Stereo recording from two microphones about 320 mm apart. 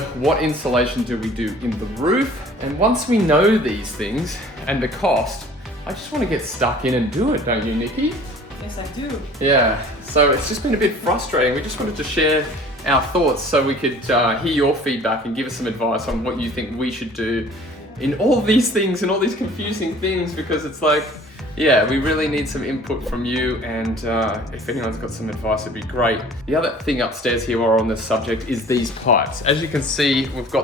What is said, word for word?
what insulation do we do in the roof? And once we know these things and the cost, I just want to get stuck in and do it, don't you, Nikki? Yes, I do. Yeah, so it's just been a bit frustrating. We just wanted to share our thoughts so we could uh, hear your feedback and give us some advice on what you think we should do in all these things and all these confusing things, because it's like, yeah, we really need some input from you, and uh, if anyone's got some advice, it'd be great. The other thing upstairs here while we're on this subject is these pipes. As you can see, we've got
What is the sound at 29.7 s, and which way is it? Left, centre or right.
Speech, centre.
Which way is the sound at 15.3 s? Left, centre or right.
Centre.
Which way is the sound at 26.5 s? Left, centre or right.
Centre.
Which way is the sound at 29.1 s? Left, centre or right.
Left.